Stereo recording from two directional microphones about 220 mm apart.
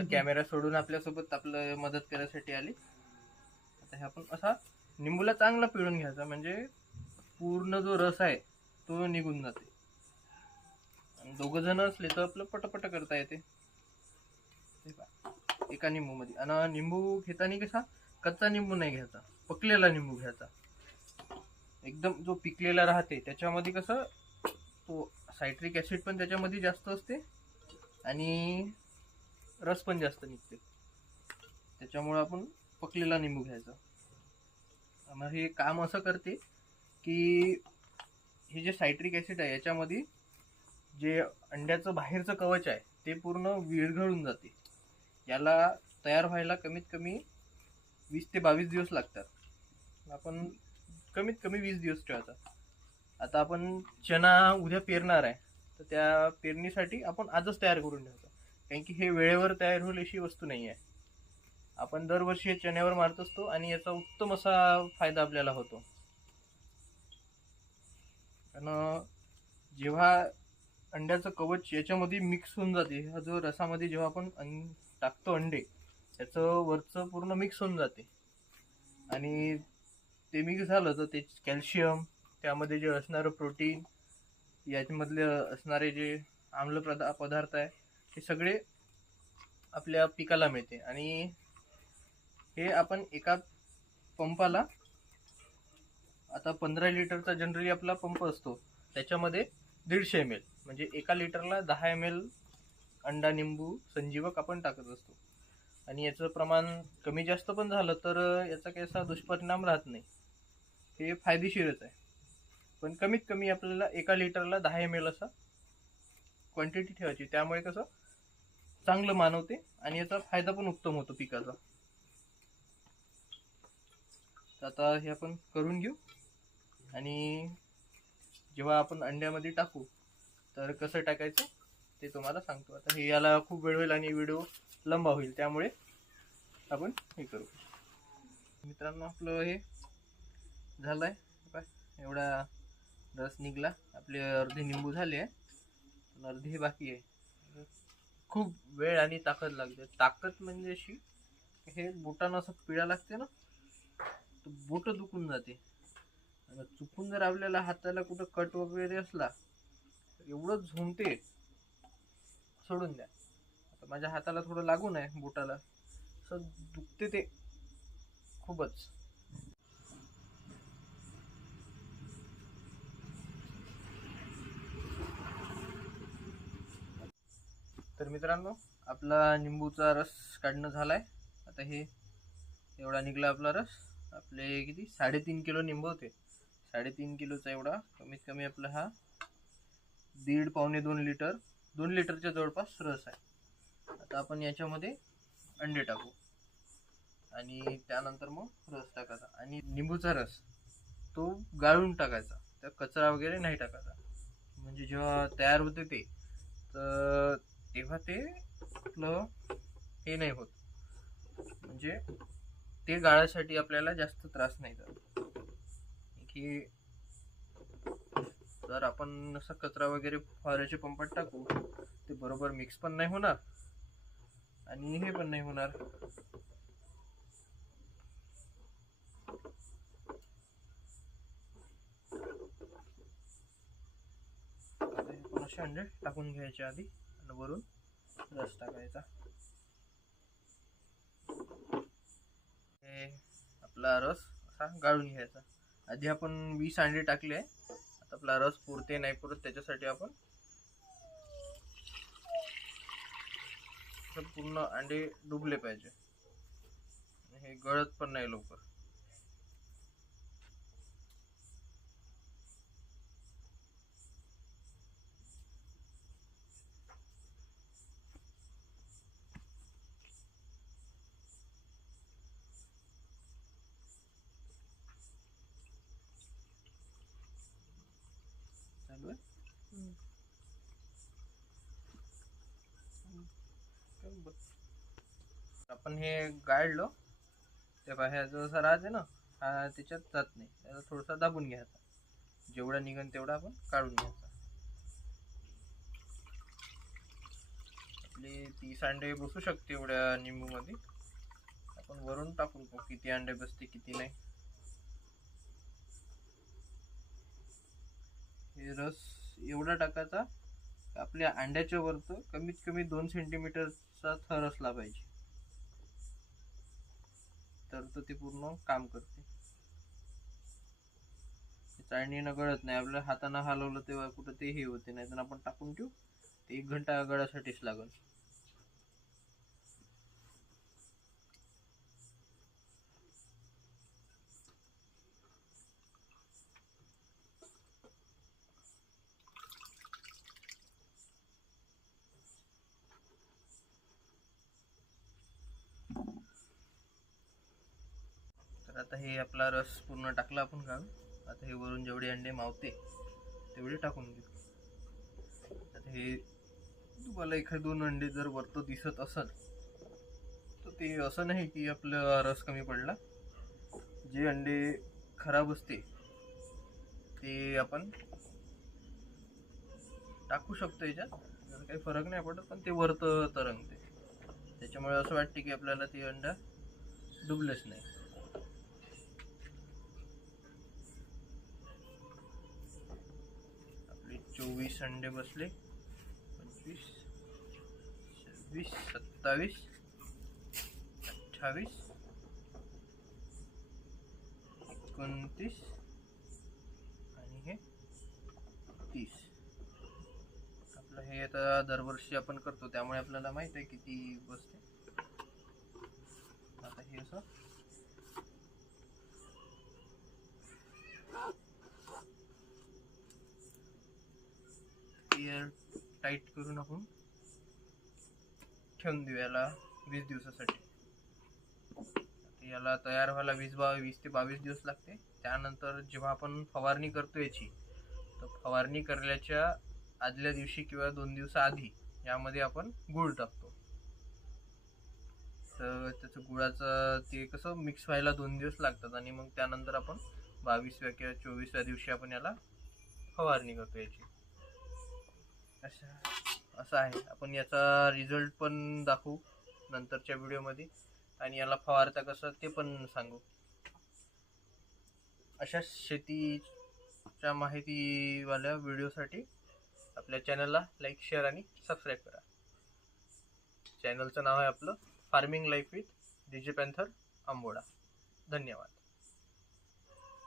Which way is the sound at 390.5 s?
40° right (ahead or behind).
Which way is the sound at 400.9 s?
5° left (ahead or behind).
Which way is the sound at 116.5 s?
5° left (ahead or behind).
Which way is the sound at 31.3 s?
10° right (ahead or behind).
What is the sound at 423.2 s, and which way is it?
Speech, 5° left (ahead or behind).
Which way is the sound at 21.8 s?
5° left (ahead or behind).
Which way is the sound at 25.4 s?
5° left (ahead or behind).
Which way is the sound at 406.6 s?
Centre (ahead or behind).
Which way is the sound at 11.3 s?
Centre (ahead or behind).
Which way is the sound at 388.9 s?
5° left (ahead or behind).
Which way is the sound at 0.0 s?
5° left (ahead or behind).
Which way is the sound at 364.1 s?
10° left (ahead or behind).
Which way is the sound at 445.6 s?
Centre (ahead or behind).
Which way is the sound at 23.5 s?
5° left (ahead or behind).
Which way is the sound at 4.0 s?
5° left (ahead or behind).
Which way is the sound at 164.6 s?
Centre (ahead or behind).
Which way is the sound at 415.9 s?
5° left (ahead or behind).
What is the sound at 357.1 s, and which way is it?
Speech, 5° left (ahead or behind).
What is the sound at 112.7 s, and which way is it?
Speech, 5° left (ahead or behind).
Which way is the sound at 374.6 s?
5° left (ahead or behind).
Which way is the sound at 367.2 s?
5° left (ahead or behind).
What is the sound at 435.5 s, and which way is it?
Speech, 5° left (ahead or behind).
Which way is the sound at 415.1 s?
5° left (ahead or behind).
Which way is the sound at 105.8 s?
5° left (ahead or behind).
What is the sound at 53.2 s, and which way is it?
A man's voice, 5° left (ahead or behind).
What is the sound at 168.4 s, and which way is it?
Speech, centre (ahead or behind).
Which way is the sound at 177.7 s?
5° left (ahead or behind).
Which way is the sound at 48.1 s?
5° left (ahead or behind).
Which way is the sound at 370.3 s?
5° left (ahead or behind).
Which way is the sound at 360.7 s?
5° left (ahead or behind).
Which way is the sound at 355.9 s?
10° left (ahead or behind).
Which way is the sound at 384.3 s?
5° left (ahead or behind).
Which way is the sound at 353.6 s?
5° left (ahead or behind).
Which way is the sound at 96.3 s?
5° left (ahead or behind).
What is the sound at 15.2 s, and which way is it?
Speech, 5° left (ahead or behind).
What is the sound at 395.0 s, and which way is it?
Speech, 5° left (ahead or behind).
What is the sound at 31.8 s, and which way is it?
Speech, 5° left (ahead or behind).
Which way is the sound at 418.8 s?
Centre (ahead or behind).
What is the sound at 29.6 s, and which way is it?
Speech, 5° left (ahead or behind).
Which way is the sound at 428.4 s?
5° left (ahead or behind).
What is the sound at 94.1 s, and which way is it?
Speech, 5° left (ahead or behind).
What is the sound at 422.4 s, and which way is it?
Speech, 5° left (ahead or behind).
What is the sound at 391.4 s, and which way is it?
Speech, 5° left (ahead or behind).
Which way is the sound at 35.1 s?
5° left (ahead or behind).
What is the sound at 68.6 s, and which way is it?
A man's voice, 5° left (ahead or behind).